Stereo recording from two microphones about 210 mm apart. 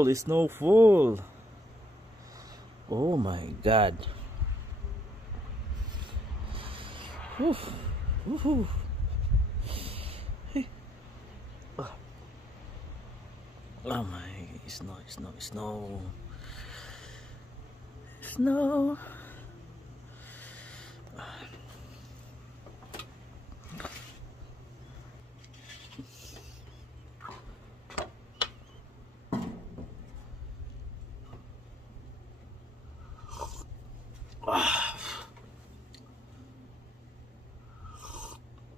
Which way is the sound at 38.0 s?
5° right (ahead or behind).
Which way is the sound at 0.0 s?
15° right (ahead or behind).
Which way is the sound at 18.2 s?
5° left (ahead or behind).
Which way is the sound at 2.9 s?
20° right (ahead or behind).